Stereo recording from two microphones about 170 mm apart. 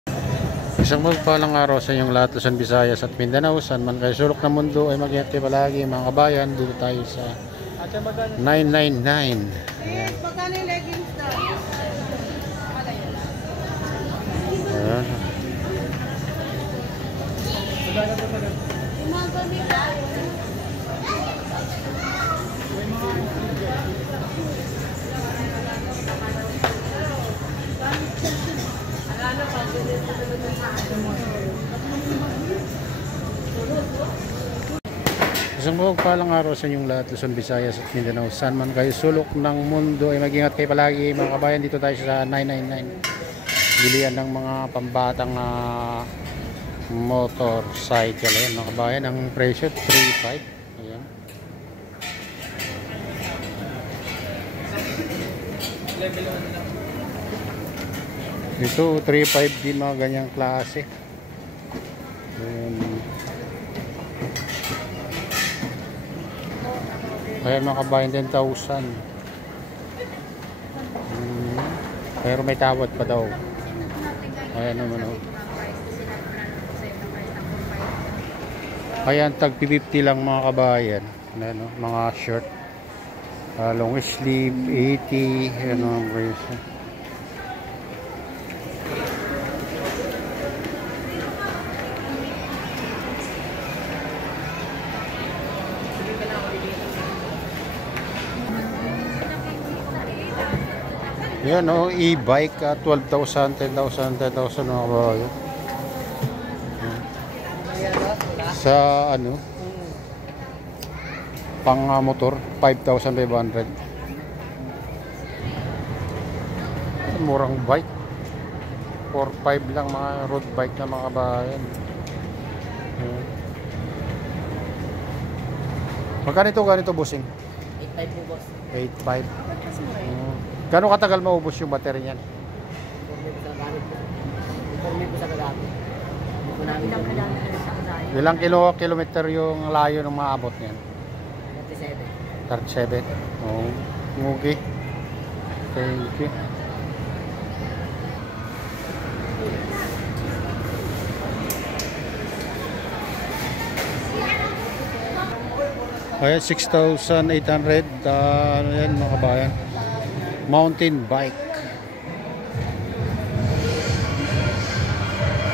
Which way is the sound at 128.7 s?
15° right (ahead or behind).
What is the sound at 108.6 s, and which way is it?
Speech, 40° left (ahead or behind).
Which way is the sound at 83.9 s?
15° right (ahead or behind).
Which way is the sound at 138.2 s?
5° right (ahead or behind).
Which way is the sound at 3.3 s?
55° left (ahead or behind).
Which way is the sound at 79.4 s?
45° left (ahead or behind).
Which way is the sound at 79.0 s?
25° left (ahead or behind).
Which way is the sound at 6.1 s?
65° left (ahead or behind).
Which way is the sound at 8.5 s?
50° left (ahead or behind).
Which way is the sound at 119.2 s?
Centre (ahead or behind).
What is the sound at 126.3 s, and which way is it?
Speech, 20° right (ahead or behind).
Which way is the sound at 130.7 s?
10° right (ahead or behind).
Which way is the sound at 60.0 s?
45° left (ahead or behind).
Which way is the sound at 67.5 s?
10° left (ahead or behind).